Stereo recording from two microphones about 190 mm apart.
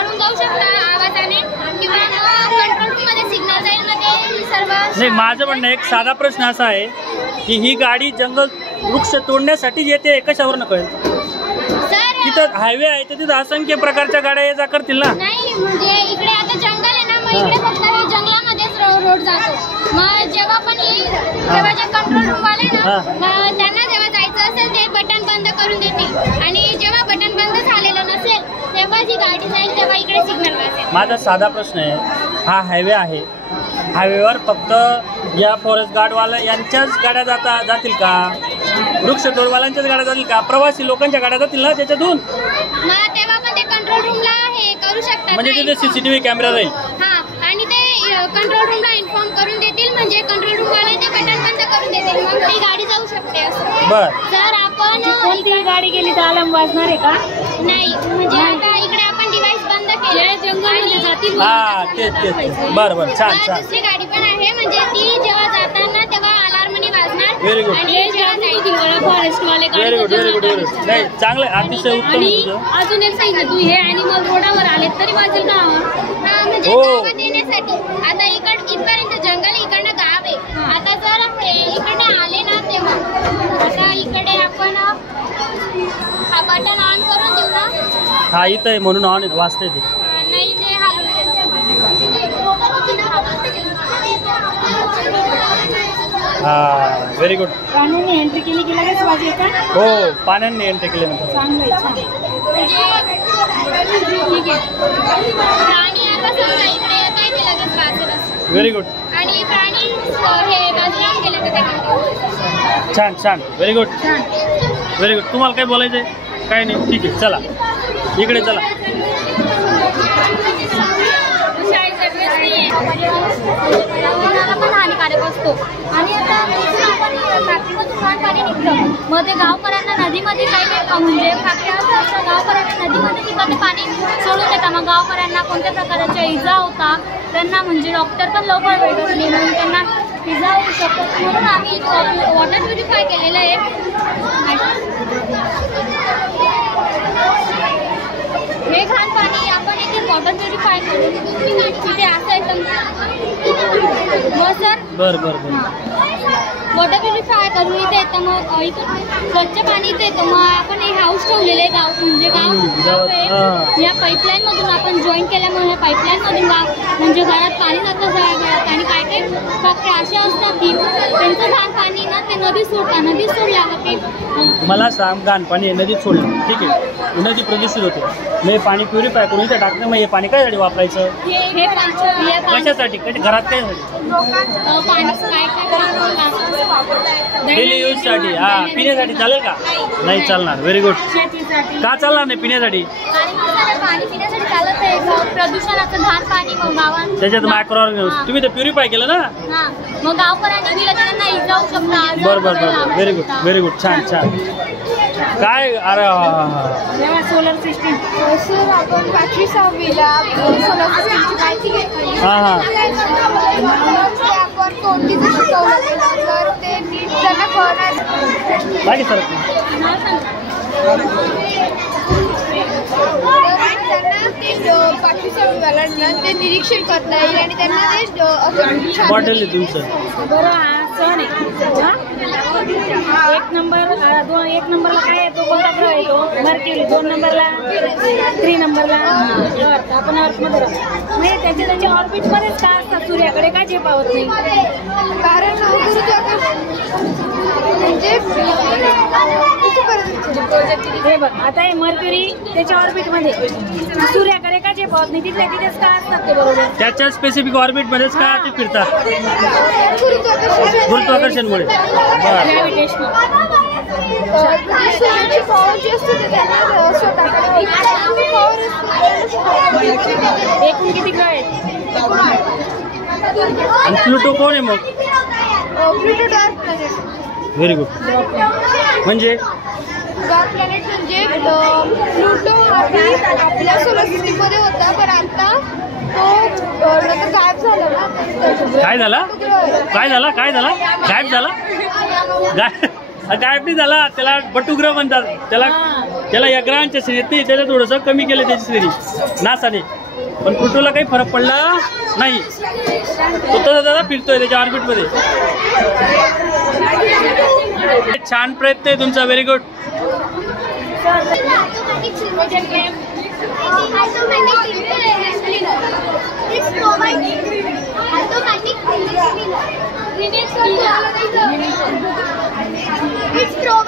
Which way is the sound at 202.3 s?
15° left (ahead or behind).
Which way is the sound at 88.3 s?
10° right (ahead or behind).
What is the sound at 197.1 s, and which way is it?
A man's voice, 10° left (ahead or behind).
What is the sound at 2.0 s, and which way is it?
Children playing, 50° left (ahead or behind).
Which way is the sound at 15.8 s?
25° left (ahead or behind).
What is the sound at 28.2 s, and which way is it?
Children playing, 30° left (ahead or behind).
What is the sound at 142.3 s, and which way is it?
Speech, 50° left (ahead or behind).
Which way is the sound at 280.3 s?
35° left (ahead or behind).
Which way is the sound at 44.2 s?
40° left (ahead or behind).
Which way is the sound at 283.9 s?
40° left (ahead or behind).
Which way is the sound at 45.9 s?
5° right (ahead or behind).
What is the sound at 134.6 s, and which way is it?
Speech, 5° right (ahead or behind).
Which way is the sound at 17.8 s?
15° left (ahead or behind).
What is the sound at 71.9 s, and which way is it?
A woman's voice, 40° left (ahead or behind).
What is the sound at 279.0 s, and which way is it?
A man's voice, 15° left (ahead or behind).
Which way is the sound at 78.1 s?
40° left (ahead or behind).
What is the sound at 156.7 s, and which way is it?
Speech, 35° left (ahead or behind).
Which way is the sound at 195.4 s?
5° right (ahead or behind).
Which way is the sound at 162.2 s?
35° left (ahead or behind).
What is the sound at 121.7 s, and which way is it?
Chatter, 55° right (ahead or behind).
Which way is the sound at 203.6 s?
15° left (ahead or behind).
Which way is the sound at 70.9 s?
10° right (ahead or behind).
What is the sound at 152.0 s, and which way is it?
Speech, 40° left (ahead or behind).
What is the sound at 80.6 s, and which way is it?
Children playing, 30° left (ahead or behind).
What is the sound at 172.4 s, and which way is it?
Speech, 35° left (ahead or behind).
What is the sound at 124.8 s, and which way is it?
Chatter, 5° left (ahead or behind).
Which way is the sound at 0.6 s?
45° left (ahead or behind).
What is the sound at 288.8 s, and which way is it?
A man's voice, 10° left (ahead or behind).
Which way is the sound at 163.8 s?
35° left (ahead or behind).